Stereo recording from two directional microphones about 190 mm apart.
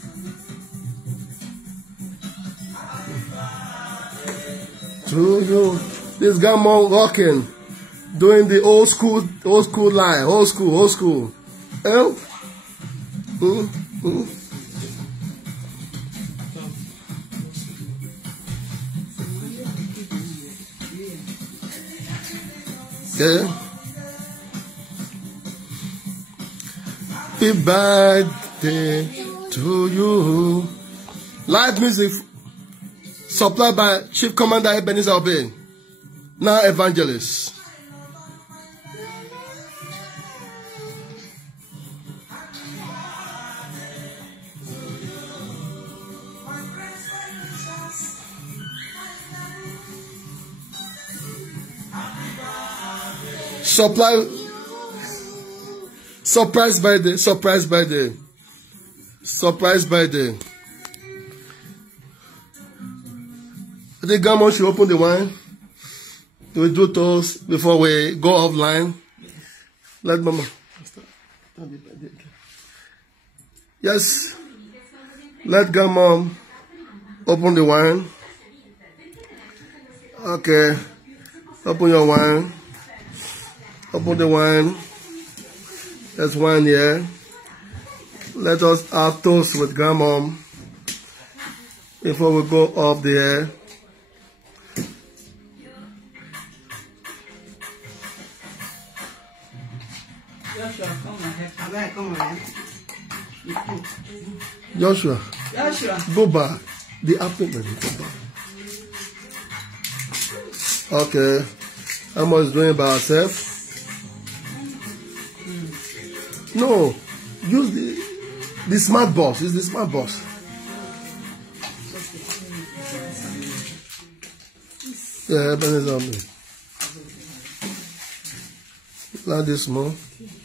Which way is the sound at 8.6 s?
20° right (ahead or behind).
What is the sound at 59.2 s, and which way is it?
Speech, 10° right (ahead or behind).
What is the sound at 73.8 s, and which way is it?
A man's voice, 15° right (ahead or behind).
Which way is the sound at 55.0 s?
15° right (ahead or behind).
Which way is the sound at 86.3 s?
10° right (ahead or behind).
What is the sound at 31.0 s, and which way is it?
Speech, 5° right (ahead or behind).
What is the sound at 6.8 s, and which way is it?
Speech, 25° right (ahead or behind).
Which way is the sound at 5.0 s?
20° right (ahead or behind).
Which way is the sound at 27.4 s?
Centre (ahead or behind).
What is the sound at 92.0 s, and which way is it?
Speech, 15° right (ahead or behind).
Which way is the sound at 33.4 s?
10° right (ahead or behind).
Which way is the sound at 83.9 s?
15° right (ahead or behind).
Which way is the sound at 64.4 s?
15° left (ahead or behind).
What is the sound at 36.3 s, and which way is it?
A man's voice, 10° right (ahead or behind).